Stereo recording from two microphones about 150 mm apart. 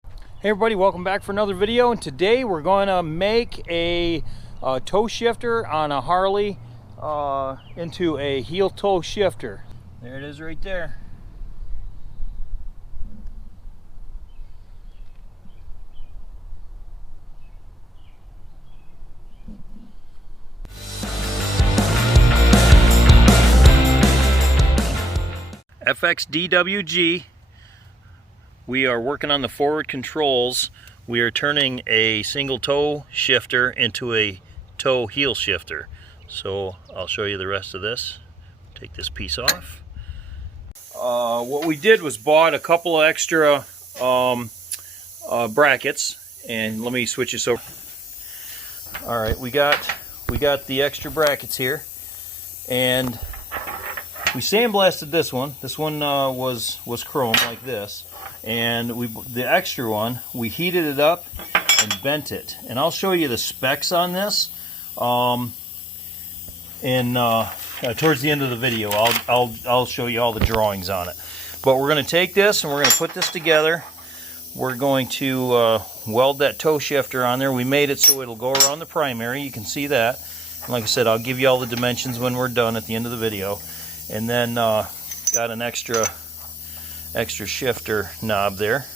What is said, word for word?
Hey everybody, welcome back for another video, and today we're going to make a, a toe shifter on a Harley uh, into a heel toe shifter. There it is right there. F X D W G. We are working on the forward controls. We are turning a single toe shifter into a toe heel shifter. So I'll show you the rest of this. Take this piece off. Uh, what we did was bought a couple of extra um, uh, brackets, and let me switch this over. All right, we got we got the extra brackets here, and we sandblasted this one. This one uh, was was chrome like this. And we the extra one, we heated it up and bent it. And I'll show you the specs on this um, in uh, uh, towards the end of the video. I'll, I'll, I'll show you all the drawings on it. But we're going to take this and we're going to put this together. We're going to uh, weld that toe shifter on there. We made it so it'll go around the primary. You can see that. And like I said, I'll give you all the dimensions when we're done at the end of the video. And then uh, got an extra extra shifter knob there.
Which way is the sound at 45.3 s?
5° right (ahead or behind).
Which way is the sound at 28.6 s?
15° left (ahead or behind).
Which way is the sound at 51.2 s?
25° left (ahead or behind).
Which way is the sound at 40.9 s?
30° right (ahead or behind).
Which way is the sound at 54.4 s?
20° left (ahead or behind).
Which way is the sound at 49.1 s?
20° left (ahead or behind).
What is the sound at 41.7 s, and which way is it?
Speech, centre (ahead or behind).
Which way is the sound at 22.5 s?
Centre (ahead or behind).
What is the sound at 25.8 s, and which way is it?
Speech, 15° left (ahead or behind).